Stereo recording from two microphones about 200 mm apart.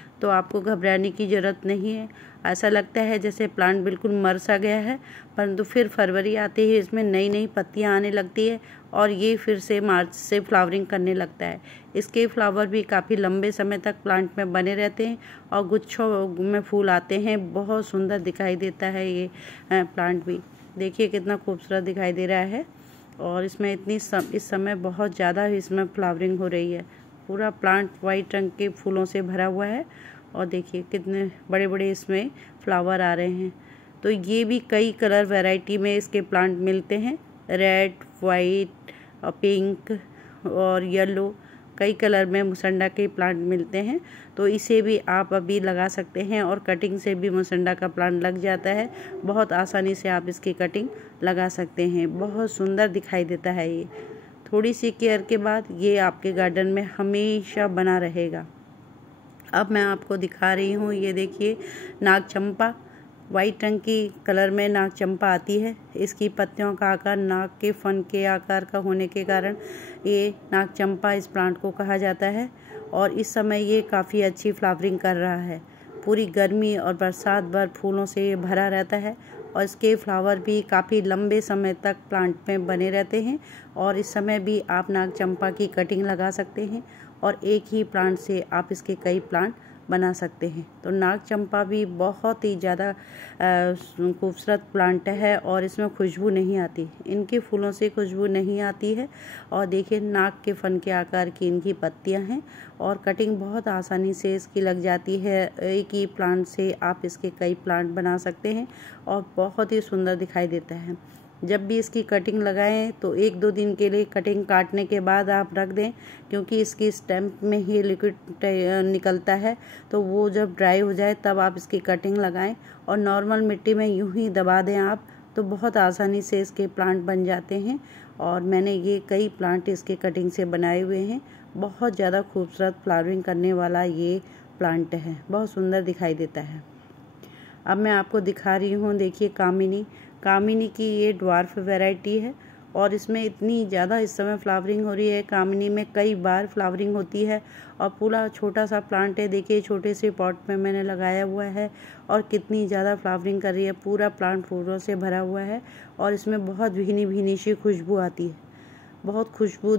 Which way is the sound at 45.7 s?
5° left (ahead or behind).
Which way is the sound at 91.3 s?
15° left (ahead or behind).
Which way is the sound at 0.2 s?
5° left (ahead or behind).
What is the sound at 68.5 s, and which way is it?
A woman's voice, 15° left (ahead or behind).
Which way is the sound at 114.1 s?
15° left (ahead or behind).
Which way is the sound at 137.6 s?
20° left (ahead or behind).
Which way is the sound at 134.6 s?
20° left (ahead or behind).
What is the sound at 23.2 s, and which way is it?
Speech, 5° left (ahead or behind).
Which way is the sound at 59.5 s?
10° left (ahead or behind).